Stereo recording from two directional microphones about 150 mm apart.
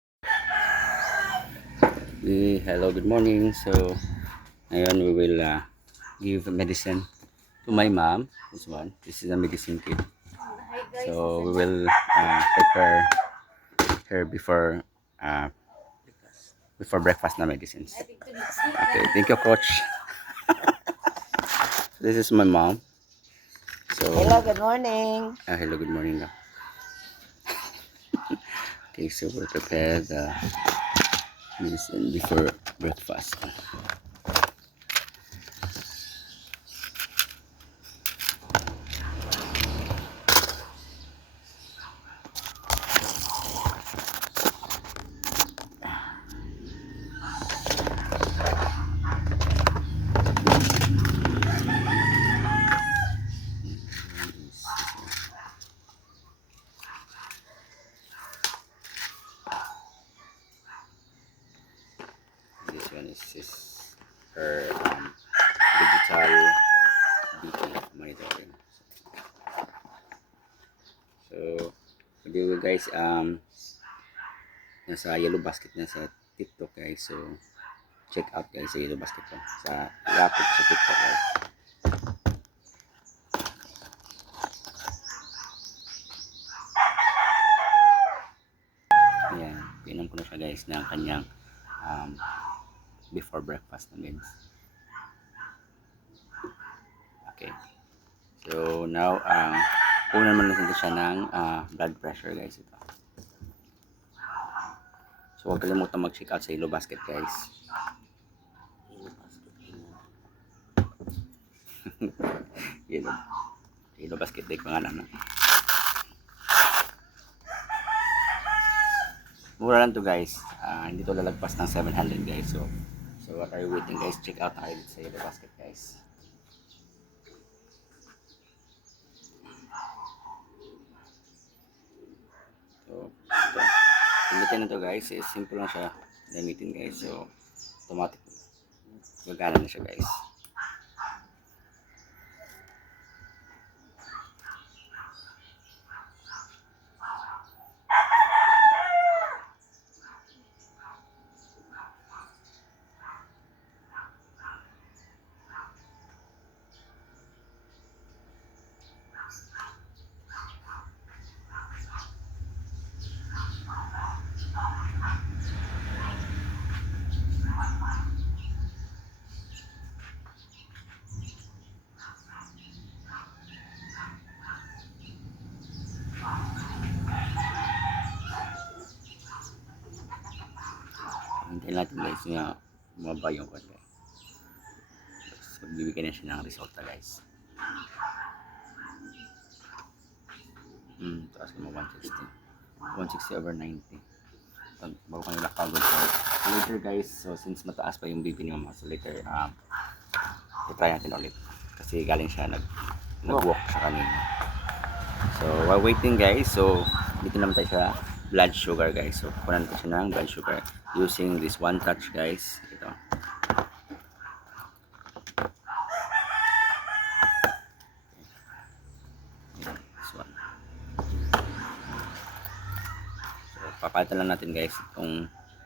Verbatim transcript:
Eh, hello, good morning. So ngayon we will uh, give medicine to my mom. This one, this is a medicine kit. So we will uh, prepare her before uh, before breakfast na medicines. Okay, thank you, coach. This is my mom. So hello, good morning. Uh, hello, good morning. Okay, so we'll prepare the medicine before breakfast. This one is just her um, digital B P monitoring. So, pwede ko guys, um, nasa yellow basket na sa TikTok guys. So, check out guys sa yellow basket ko. Sa laptop sa TikTok guys. Ayan, pinom ko na siya guys ng kanyang um, before breakfast na meds. Okay. So now ang uh, una naman natin siya ng uh, blood pressure guys ito. So huwag kalimutan mag-check out sa yellow basket guys. yellow, yellow basket like pangalan na. Mura lang to guys. Uh, hindi to lalagpas ng seven hundred guys. So So what are you waiting guys? Check out tayo dito sa yellow basket guys. So ito. Gamitin na to guys. Eh, simple lang siya gamitin guys. So automatic. Gagana na siya guys. Hintayin natin guys na bumaba yung kanya. So, bibigyan na siya ng resulta guys. Hmm, taas mo one sixty. one sixty over ninety. So, bago kanila kagod. So, later guys, so since mataas pa yung B P ni mama, so later, um, i-try natin ulit. Kasi galing siya, nag, nag-walk siya kanina. So, while waiting guys, so, dito naman tayo sa blood sugar guys. So, kunan ko siya ng blood sugar using this one touch guys. Ito. This one. So, papalitan lang natin guys itong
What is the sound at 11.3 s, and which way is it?
Chicken, centre (ahead or behind).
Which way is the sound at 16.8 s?
5° left (ahead or behind).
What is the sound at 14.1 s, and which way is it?
Speech, 20° left (ahead or behind).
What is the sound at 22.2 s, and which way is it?
Speech, 30° left (ahead or behind).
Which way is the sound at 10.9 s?
15° left (ahead or behind).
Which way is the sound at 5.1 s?
10° right (ahead or behind).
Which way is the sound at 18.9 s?
5° right (ahead or behind).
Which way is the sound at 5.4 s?
20° right (ahead or behind).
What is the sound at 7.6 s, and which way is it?
Speech, 15° left (ahead or behind).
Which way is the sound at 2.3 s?
10° left (ahead or behind).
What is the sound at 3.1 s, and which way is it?
Speech, 5° right (ahead or behind).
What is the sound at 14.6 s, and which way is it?
Speech, 5° left (ahead or behind).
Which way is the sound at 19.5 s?
15° left (ahead or behind).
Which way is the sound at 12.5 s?
15° left (ahead or behind).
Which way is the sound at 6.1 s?
5° left (ahead or behind).